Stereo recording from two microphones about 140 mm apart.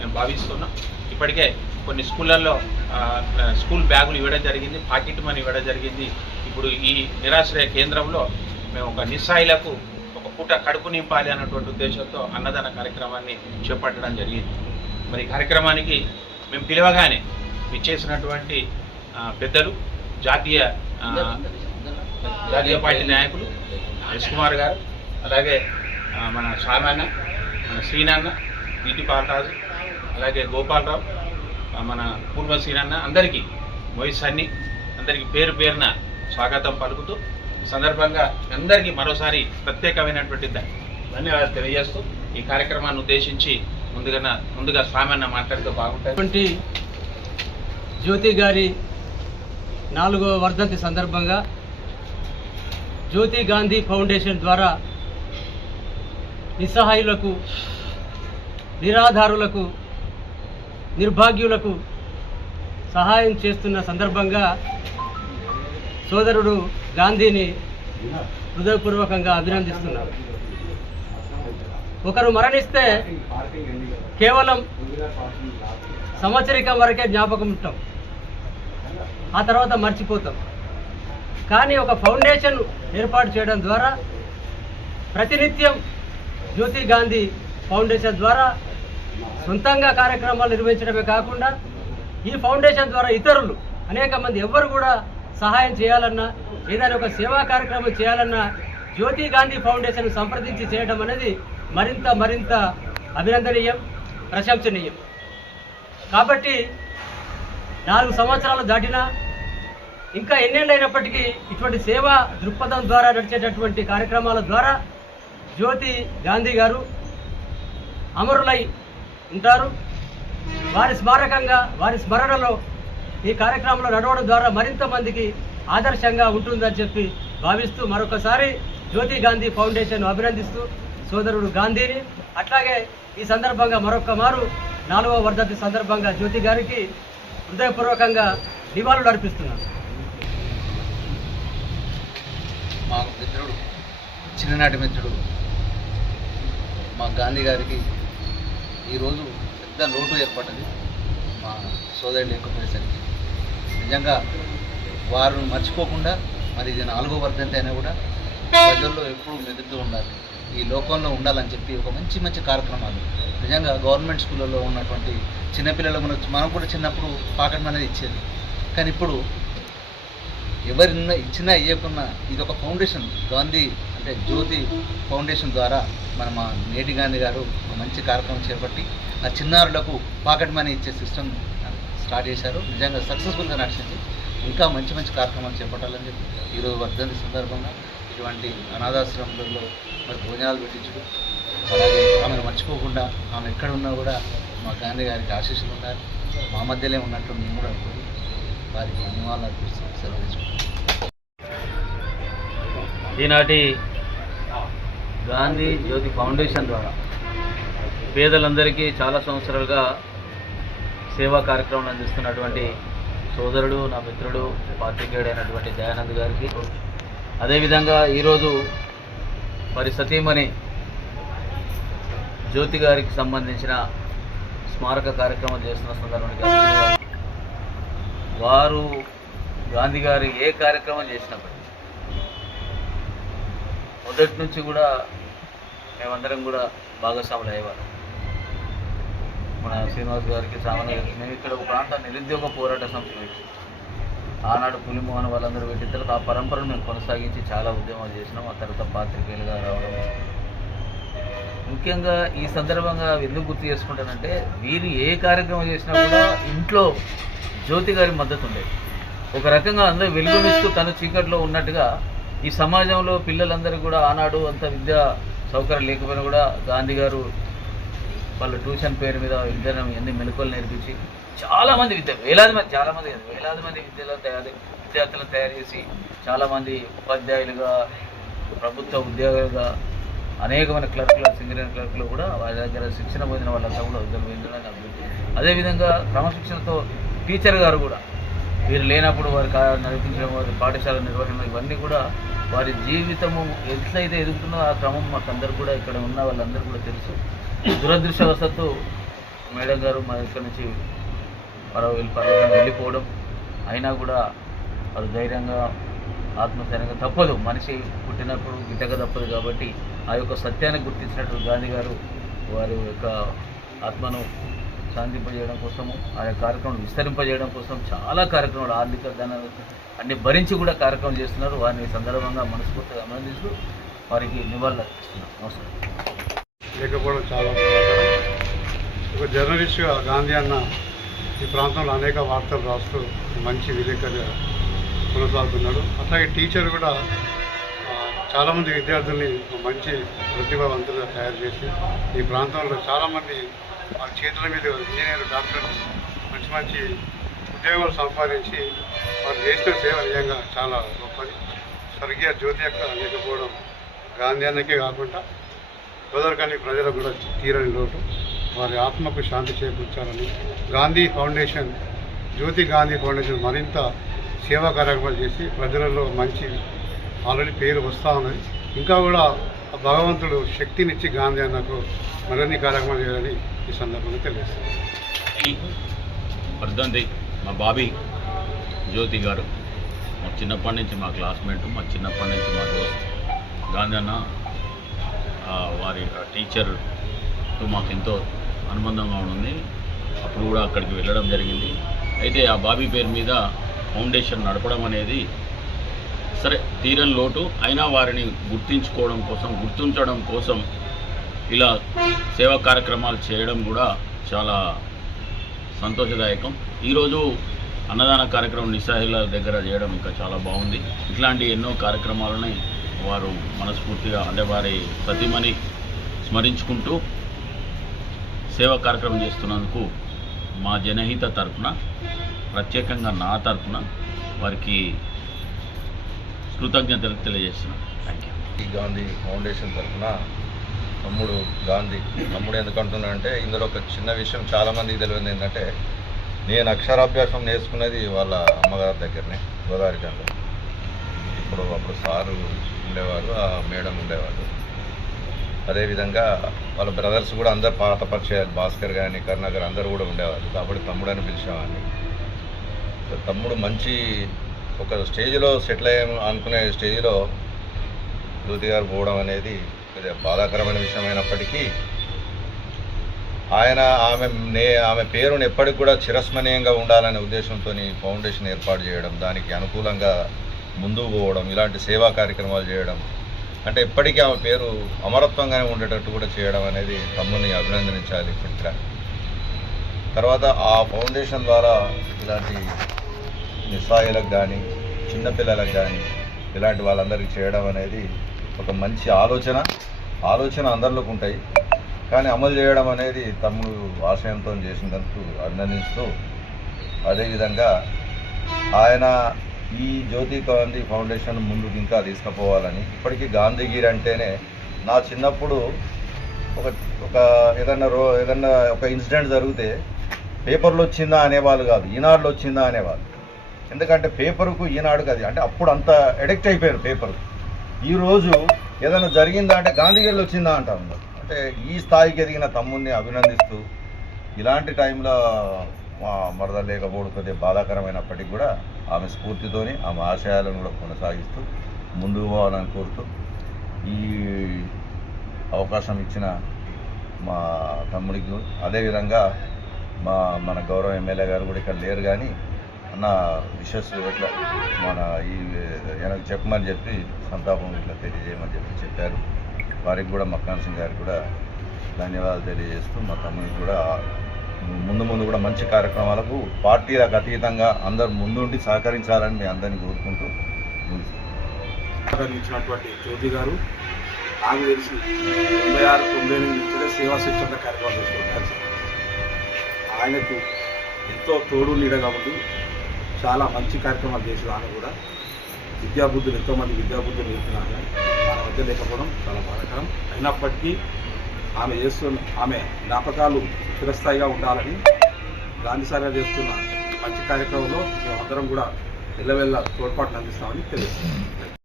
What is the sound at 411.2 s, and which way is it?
A man's voice, 10° left (ahead or behind).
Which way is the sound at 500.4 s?
15° left (ahead or behind).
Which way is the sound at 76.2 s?
15° left (ahead or behind).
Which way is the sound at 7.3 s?
5° left (ahead or behind).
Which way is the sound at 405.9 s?
10° left (ahead or behind).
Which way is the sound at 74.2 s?
10° left (ahead or behind).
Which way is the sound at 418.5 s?
10° left (ahead or behind).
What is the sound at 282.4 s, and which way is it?
A man's voice, 15° left (ahead or behind).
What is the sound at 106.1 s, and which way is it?
A man's voice, 10° left (ahead or behind).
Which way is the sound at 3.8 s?
5° left (ahead or behind).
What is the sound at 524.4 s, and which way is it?
A man's voice, 20° left (ahead or behind).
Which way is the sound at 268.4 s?
15° left (ahead or behind).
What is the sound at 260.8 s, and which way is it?
A man's voice, 15° left (ahead or behind).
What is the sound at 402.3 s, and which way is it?
A man's voice, 10° left (ahead or behind).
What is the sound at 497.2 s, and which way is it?
A man's voice, 15° left (ahead or behind).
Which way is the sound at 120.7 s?
10° left (ahead or behind).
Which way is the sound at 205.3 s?
10° left (ahead or behind).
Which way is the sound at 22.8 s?
5° left (ahead or behind).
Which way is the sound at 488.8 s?
20° left (ahead or behind).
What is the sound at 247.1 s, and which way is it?
Speech, 20° left (ahead or behind).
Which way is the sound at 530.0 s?
15° left (ahead or behind).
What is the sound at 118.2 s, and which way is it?
A man's voice, 15° left (ahead or behind).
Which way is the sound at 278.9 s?
15° left (ahead or behind).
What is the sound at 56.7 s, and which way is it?
A man's voice, 10° left (ahead or behind).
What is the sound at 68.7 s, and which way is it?
A man's voice, 10° left (ahead or behind).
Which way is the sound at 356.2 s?
10° left (ahead or behind).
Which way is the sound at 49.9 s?
10° left (ahead or behind).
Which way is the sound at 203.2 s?
10° left (ahead or behind).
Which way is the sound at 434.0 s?
5° left (ahead or behind).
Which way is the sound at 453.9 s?
15° left (ahead or behind).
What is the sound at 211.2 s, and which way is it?
Speech, 10° left (ahead or behind).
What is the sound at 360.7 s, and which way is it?
A man's voice, 15° left (ahead or behind).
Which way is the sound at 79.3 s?
10° left (ahead or behind).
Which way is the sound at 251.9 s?
15° left (ahead or behind).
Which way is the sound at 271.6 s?
15° left (ahead or behind).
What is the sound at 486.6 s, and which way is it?
Speech, 10° left (ahead or behind).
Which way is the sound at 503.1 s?
15° left (ahead or behind).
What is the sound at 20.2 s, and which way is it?
A man's voice, 5° left (ahead or behind).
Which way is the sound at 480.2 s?
5° left (ahead or behind).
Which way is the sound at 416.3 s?
10° left (ahead or behind).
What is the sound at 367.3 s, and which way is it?
A man's voice, 10° left (ahead or behind).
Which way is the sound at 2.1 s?
5° left (ahead or behind).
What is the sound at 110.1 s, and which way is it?
A man's voice, 10° left (ahead or behind).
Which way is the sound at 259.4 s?
15° left (ahead or behind).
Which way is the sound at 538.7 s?
15° left (ahead or behind).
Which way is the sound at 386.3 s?
5° left (ahead or behind).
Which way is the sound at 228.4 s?
15° left (ahead or behind).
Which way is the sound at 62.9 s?
10° left (ahead or behind).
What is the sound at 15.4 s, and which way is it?
A man's voice, 5° left (ahead or behind).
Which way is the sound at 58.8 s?
10° left (ahead or behind).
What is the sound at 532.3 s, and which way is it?
Speech, 20° left (ahead or behind).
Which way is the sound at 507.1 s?
20° left (ahead or behind).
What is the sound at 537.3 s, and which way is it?
Speech, 20° left (ahead or behind).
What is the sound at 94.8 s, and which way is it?
A man's voice, 15° left (ahead or behind).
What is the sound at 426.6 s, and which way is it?
Speech, 10° left (ahead or behind).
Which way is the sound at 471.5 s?
10° left (ahead or behind).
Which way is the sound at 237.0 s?
15° left (ahead or behind).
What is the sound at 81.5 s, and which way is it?
A man's voice, 10° left (ahead or behind).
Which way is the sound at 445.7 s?
10° left (ahead or behind).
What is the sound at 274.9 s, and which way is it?
A man's voice, 15° left (ahead or behind).